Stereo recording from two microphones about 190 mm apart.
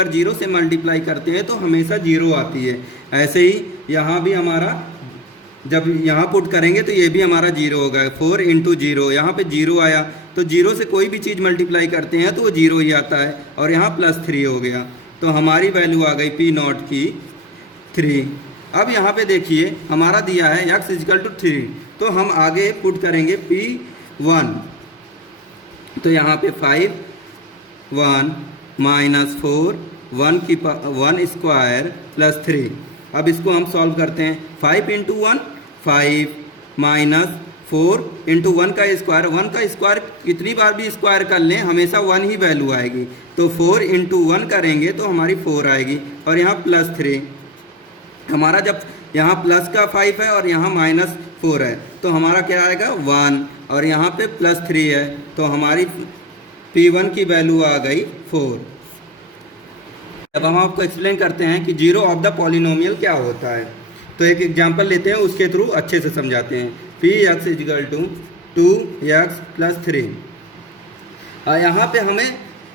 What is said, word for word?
अगर जीरो से मल्टीप्लाई करते हैं तो हमेशा जीरो आती है। ऐसे ही यहाँ भी हमारा जब यहाँ पुट करेंगे तो ये भी हमारा जीरो होगा। फोर इंटू जीरो, यहाँ पे जीरो आया तो जीरो से कोई भी चीज़ मल्टीप्लाई करते हैं तो वो जीरो ही आता है। और यहाँ प्लस थ्री हो गया तो हमारी वैल्यू आ गई पी नॉट की थ्री। अब यहाँ पे देखिए हमारा दिया है एक्स इजिकल टू थ्री, तो हम आगे पुट करेंगे पी वन, तो यहाँ पे five one minus four one की वन स्क्वायर प्लस थ्री। अब इसको हम सॉल्व करते हैं। Five into one five minus four into one का स्क्वायर, वन का स्क्वायर कितनी बार भी स्क्वायर कर लें हमेशा वन ही वैल्यू आएगी। तो फोर इंटू वन करेंगे तो हमारी फोर आएगी। और यहाँ प्लस थ्री, हमारा जब यहाँ प्लस का फाइव है और यहाँ माइनस फोर है तो हमारा क्या आएगा वन, और यहाँ पे प्लस थ्री है तो हमारी पी वन की वैल्यू आ गई फोर। अब हम आपको एक्सप्लेन करते हैं कि जीरो ऑफ द पॉलिनोमियल क्या होता है। तो एक एग्जांपल लेते हैं, उसके थ्रू अच्छे से समझाते हैं। P x is equal to to x plus three. यहाँ पे हमें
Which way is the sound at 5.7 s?
60° left (ahead or behind).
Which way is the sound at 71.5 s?
65° left (ahead or behind).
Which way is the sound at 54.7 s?
60° left (ahead or behind).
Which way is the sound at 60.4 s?
65° left (ahead or behind).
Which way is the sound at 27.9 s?
60° left (ahead or behind).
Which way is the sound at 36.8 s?
60° left (ahead or behind).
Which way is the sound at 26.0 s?
60° left (ahead or behind).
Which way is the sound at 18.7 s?
65° left (ahead or behind).